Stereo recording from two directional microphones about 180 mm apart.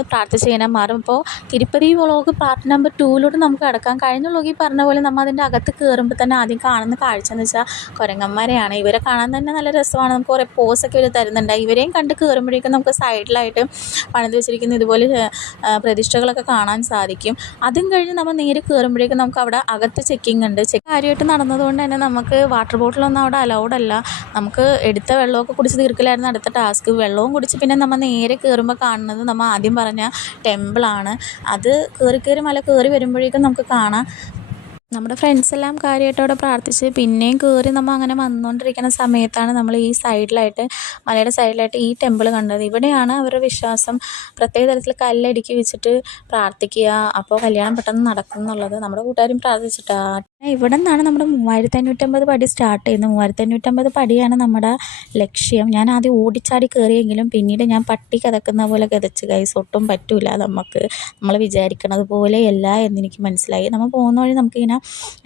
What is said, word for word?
പ്രാർത്ഥിച്ച് കഴിഞ്ഞാൽ മാറും. അപ്പോൾ തിരുപ്പതി വ്ളോഗ് പാർട്ട് നമ്പർ ടൂവിലോട്ട് നമുക്ക് കിടക്കാം. കഴിഞ്ഞ വ്ളോഗിൽ പറഞ്ഞ പോലെ നമ്മൾ അതിൻ്റെ അകത്ത് കയറുമ്പോൾ തന്നെ ആദ്യം കാണുന്ന കാഴ്ച എന്ന് വെച്ചാൽ കുരങ്ങന്മാരെയാണ്. ഇവരെ കാണാൻ തന്നെ നല്ല രസമാണ്. നമുക്ക് കുറേ പോസൊക്കെ ഇവർ തരുന്നുണ്ട്. ഇവരെയും കണ്ട് കയറുമ്പോഴേക്കും നമുക്ക് സൈഡിലായിട്ട് പണിത് വെച്ചിരിക്കുന്ന ഇതുപോലെ പ്രതിഷ്ഠകളൊക്കെ കാണാൻ സാധിക്കും. അതും കഴിഞ്ഞ് നമ്മൾ നേരെ കയറുമ്പോഴേക്കും നമുക്ക് അവിടെ അകത്ത് ചെക്കിംഗ് ഉണ്ട്. ചെക്ക് കാര്യമായിട്ട് നടന്നതുകൊണ്ട് തന്നെ നമുക്ക് വാട്ടർ ബോട്ടിലൊന്നും അവിടെ അലൗഡ് അല്ല. നമുക്ക് എടുത്ത വെള്ളമൊക്കെ കുടിച്ച് തീർക്കലായിരുന്നു അടുത്ത ടാസ്ക്. വെള്ളവും കുടിച്ച് പിന്നെ നമ്മൾ നേരെ കയറുമ്പോൾ കാണുന്നത് നമ്മൾ ആദ്യം പറഞ്ഞ ടെമ്പിളാണ്. അത് കയറി കയറി മല കയറി വരുമ്പോഴേക്കും നമുക്ക് കാണാം. നമ്മുടെ ഫ്രണ്ട്സ് എല്ലാം കാര്യമായിട്ട് അവിടെ പ്രാർത്ഥിച്ച് പിന്നെയും കയറി നമ്മൾ അങ്ങനെ വന്നുകൊണ്ടിരിക്കുന്ന സമയത്താണ് നമ്മൾ ഈ സൈഡിലായിട്ട് മലയുടെ സൈഡിലായിട്ട് ഈ ടെമ്പിൾ കണ്ടത്. ഇവിടെയാണ് അവരുടെ വിശ്വാസം. പ്രത്യേക തരത്തിൽ കല്ലടുക്കി വെച്ചിട്ട് പ്രാർത്ഥിക്കുക, അപ്പോൾ കല്യാണം പെട്ടെന്ന് നടക്കും എന്നുള്ളത്. നമ്മുടെ കൂട്ടുകാരും പ്രാർത്ഥിച്ചിട്ടാ. ഇവിടെ നിന്നാണ് നമ്മുടെ മൂവായിരത്തി അഞ്ഞൂറ്റമ്പത് പടി സ്റ്റാർട്ട് ചെയ്യുന്നത്. മൂവായിരത്തി അഞ്ഞൂറ്റമ്പത് പടിയാണ് നമ്മുടെ ലക്ഷ്യം. ഞാൻ ആദ്യം ഓടിച്ചാടി കയറിയെങ്കിലും പിന്നീട് ഞാൻ പട്ടി കിതക്കുന്ന പോലെ കിതച്ച് ഗൈസ്. ഒട്ടും പറ്റൂല നമുക്ക്, നമ്മൾ വിചാരിക്കണത് പോലെയല്ല എന്നെനിക്ക് മനസ്സിലായി. നമ്മൾ പോകുന്ന വഴി നമുക്കിങ്ങനെ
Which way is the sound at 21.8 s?
45° left (ahead or behind).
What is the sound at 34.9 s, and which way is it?
Speech, 50° left (ahead or behind).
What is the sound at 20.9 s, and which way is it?
Speech, 50° left (ahead or behind).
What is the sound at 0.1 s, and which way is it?
A woman's voice, 50° left (ahead or behind).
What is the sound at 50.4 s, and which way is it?
Speech, 50° left (ahead or behind).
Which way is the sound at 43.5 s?
40° left (ahead or behind).